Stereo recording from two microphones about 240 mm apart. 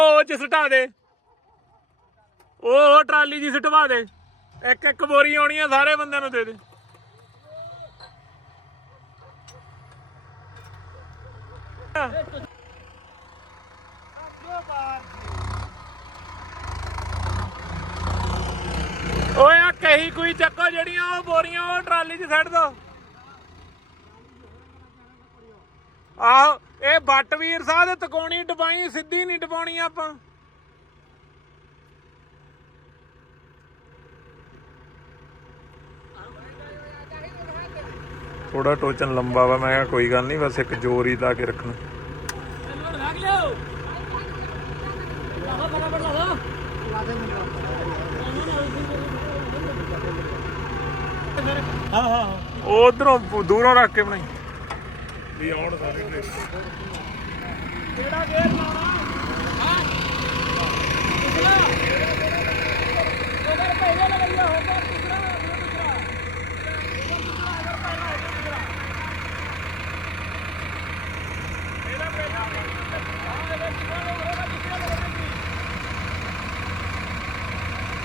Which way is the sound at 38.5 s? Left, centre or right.
Centre.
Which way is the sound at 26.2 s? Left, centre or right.
Centre.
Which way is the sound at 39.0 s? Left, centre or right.
Centre.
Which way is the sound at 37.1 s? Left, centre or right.
Right.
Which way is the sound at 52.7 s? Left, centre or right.
Centre.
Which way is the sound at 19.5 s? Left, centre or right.
Centre.